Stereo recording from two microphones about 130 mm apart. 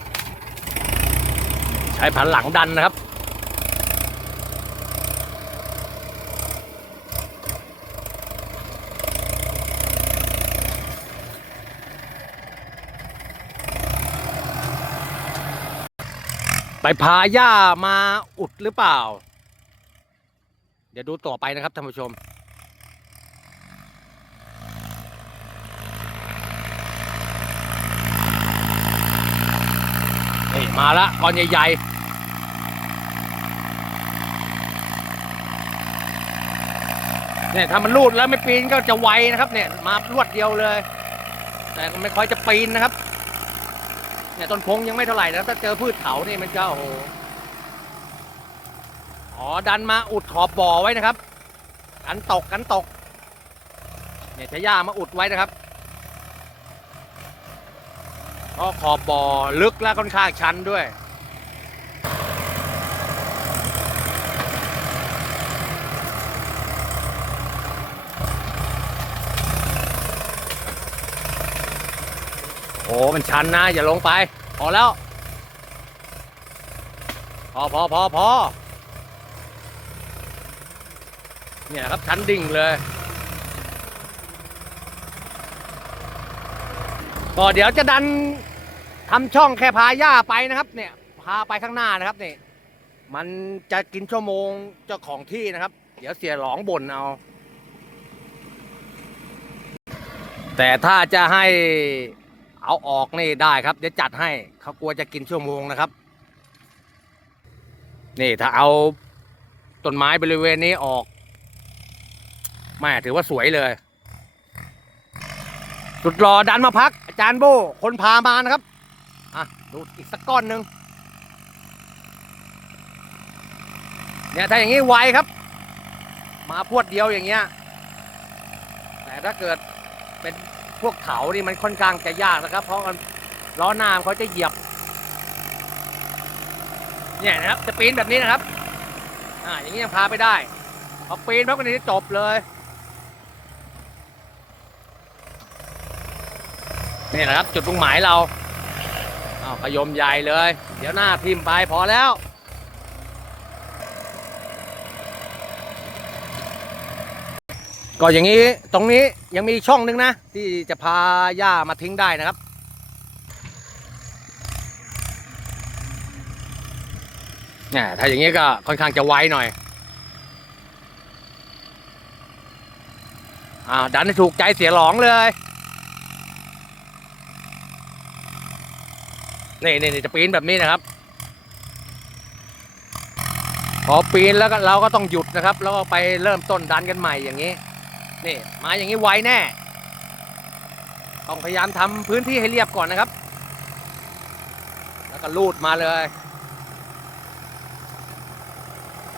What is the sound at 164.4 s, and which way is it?
Roar, 5° right (ahead or behind).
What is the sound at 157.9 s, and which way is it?
Speech, 5° left (ahead or behind).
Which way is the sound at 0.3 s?
65° right (ahead or behind).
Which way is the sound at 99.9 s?
Centre (ahead or behind).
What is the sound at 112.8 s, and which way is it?
Speech, 5° right (ahead or behind).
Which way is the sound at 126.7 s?
5° left (ahead or behind).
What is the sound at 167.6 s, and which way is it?
Speech, centre (ahead or behind).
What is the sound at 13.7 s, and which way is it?
Vehicle, 55° right (ahead or behind).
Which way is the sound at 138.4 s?
15° right (ahead or behind).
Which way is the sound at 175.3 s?
5° right (ahead or behind).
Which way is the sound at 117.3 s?
15° right (ahead or behind).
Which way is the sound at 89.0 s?
5° right (ahead or behind).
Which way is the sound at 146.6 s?
5° right (ahead or behind).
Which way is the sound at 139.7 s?
5° left (ahead or behind).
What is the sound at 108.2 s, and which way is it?
Speech, centre (ahead or behind).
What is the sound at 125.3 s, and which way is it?
Vehicle, 10° right (ahead or behind).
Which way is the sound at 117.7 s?
Centre (ahead or behind).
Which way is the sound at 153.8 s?
20° left (ahead or behind).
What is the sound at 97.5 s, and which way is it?
Vehicle, 65° right (ahead or behind).